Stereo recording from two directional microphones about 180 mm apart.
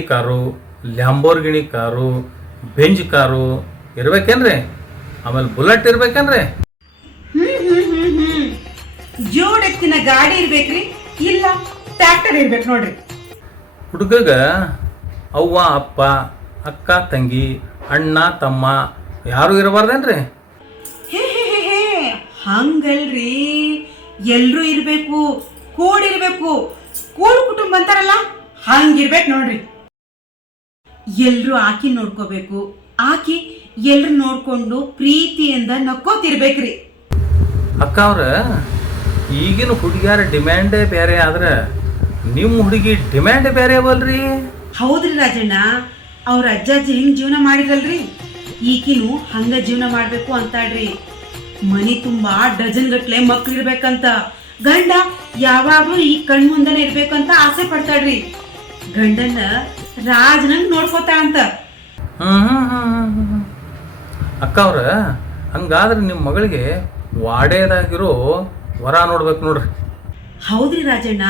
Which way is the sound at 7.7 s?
Centre (ahead or behind).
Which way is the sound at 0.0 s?
10° left (ahead or behind).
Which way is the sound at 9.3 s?
15° right (ahead or behind).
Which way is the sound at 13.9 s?
10° left (ahead or behind).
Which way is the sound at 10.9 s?
Centre (ahead or behind).